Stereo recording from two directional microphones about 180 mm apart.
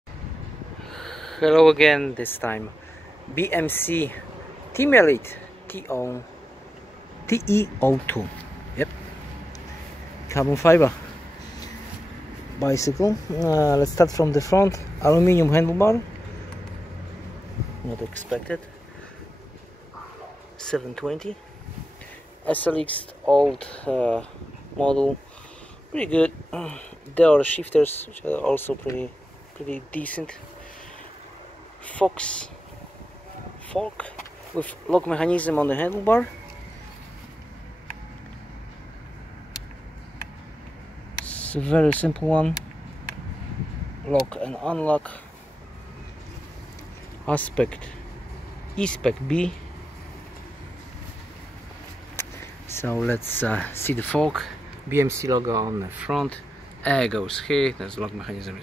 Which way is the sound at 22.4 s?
10° left (ahead or behind).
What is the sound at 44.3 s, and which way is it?
Speech, 5° left (ahead or behind).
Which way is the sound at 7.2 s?
15° left (ahead or behind).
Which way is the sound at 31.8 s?
5° left (ahead or behind).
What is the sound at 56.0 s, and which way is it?
Speech, centre (ahead or behind).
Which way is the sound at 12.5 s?
15° left (ahead or behind).